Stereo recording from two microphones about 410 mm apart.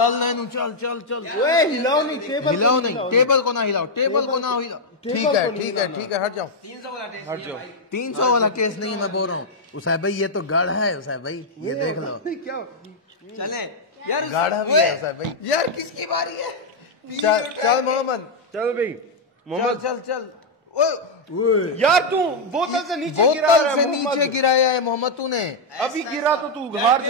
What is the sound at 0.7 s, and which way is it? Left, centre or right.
A man's voice, left.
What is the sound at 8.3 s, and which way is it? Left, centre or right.
A man's voice, left.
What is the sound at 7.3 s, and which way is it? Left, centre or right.
A man's voice, centre.